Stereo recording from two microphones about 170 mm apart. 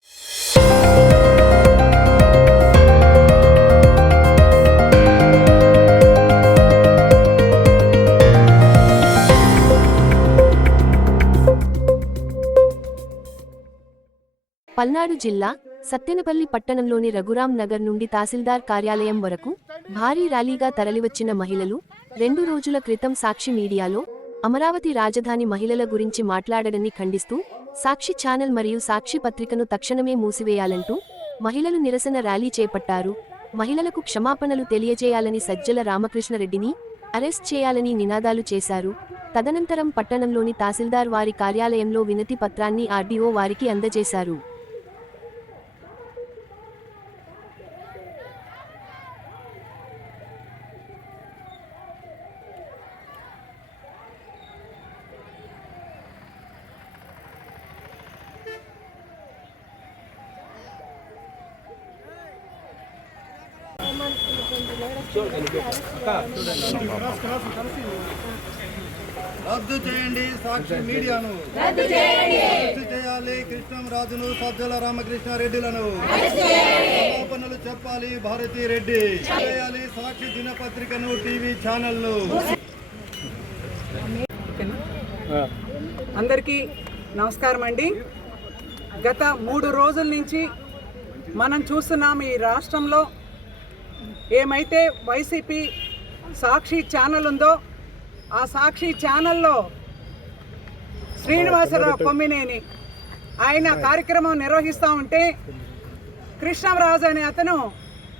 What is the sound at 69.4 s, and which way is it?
Speech, 10° right (ahead or behind).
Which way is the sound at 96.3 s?
25° right (ahead or behind).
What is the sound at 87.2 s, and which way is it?
Speech, 20° right (ahead or behind).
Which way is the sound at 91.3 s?
25° right (ahead or behind).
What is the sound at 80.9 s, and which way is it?
Speech, 15° right (ahead or behind).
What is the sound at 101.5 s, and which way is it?
Speech, 25° right (ahead or behind).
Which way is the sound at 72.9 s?
15° right (ahead or behind).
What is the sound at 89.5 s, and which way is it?
Speech, 25° right (ahead or behind).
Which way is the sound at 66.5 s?
Centre (ahead or behind).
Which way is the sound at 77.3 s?
15° right (ahead or behind).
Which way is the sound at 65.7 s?
20° right (ahead or behind).